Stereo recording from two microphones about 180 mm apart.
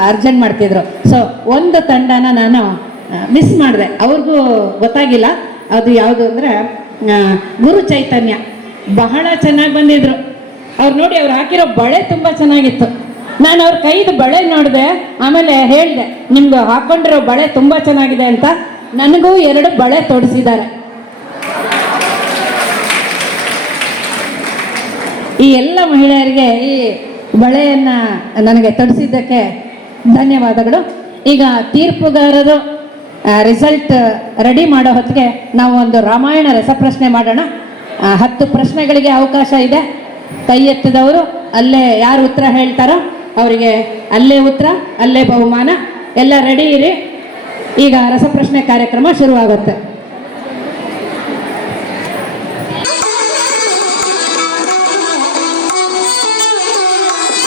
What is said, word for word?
Urgent ಮಾಡ್ತಿದ್ರು. So ಒಂದು ತಂಡನ ನಾನು ಮಿಸ್ ಮಾಡಿದೆ, ಅವ್ರಿಗೂ ಗೊತ್ತಾಗಿಲ್ಲ ಅದು ಯಾವುದು ಅಂದರೆ ಗುರು ಚೈತನ್ಯ. ಬಹಳ ಚೆನ್ನಾಗಿ ಬಂದಿದ್ರು ಅವ್ರು. ನೋಡಿ ಅವ್ರು ಹಾಕಿರೋ ಬಳೆ ತುಂಬ ಚೆನ್ನಾಗಿತ್ತು. ನಾನು ಅವ್ರ ಕೈದು ಬಳೆ ನೋಡಿದೆ, ಆಮೇಲೆ ಹೇಳಿದೆ ನಿಮ್ದು ಹಾಕೊಂಡಿರೋ ಬಳೆ ತುಂಬ ಚೆನ್ನಾಗಿದೆ ಅಂತ. ನನಗೂ ಎರಡು ಬಳೆ ತೊಡಿಸಿದ್ದಾರೆ. ಈ ಎಲ್ಲ ಮಹಿಳೆಯರಿಗೆ ಈ ಬಳೆಯನ್ನು ನನಗೆ ತೊಡಿಸಿದ್ದಕ್ಕೆ ಧನ್ಯವಾದಗಳು. ಈಗ ತೀರ್ಪುಗಾರರು ರಿಸಲ್ಟ್ ರೆಡಿ ಮಾಡೋ ಹೊತ್ತಿಗೆ ನಾವು ಒಂದು ರಾಮಾಯಣ ರಸಪ್ರಶ್ನೆ ಮಾಡೋಣ. ಹತ್ತು ಪ್ರಶ್ನೆಗಳಿಗೆ ಅವಕಾಶ ಇದೆ. ಕೈ ಎತ್ತಿದವರು ಅಲ್ಲೇ ಯಾರು ಉತ್ತರ ಹೇಳ್ತಾರೋ ಅವರಿಗೆ ಅಲ್ಲೇ ಉತ್ತರ, ಅಲ್ಲೇ ಬಹುಮಾನ. ಎಲ್ಲ ರೆಡಿ ಇರಿ. ಈಗ ರಸಪ್ರಶ್ನೆ ಕಾರ್ಯಕ್ರಮ ಶುರುವಾಗುತ್ತೆ.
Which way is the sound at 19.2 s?
25° right (ahead or behind).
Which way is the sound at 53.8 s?
70° left (ahead or behind).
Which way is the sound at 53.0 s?
85° left.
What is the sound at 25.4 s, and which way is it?
A woman's voice, 30° right (ahead or behind).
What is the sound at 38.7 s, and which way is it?
A woman's voice, 20° right (ahead or behind).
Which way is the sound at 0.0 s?
30° right (ahead or behind).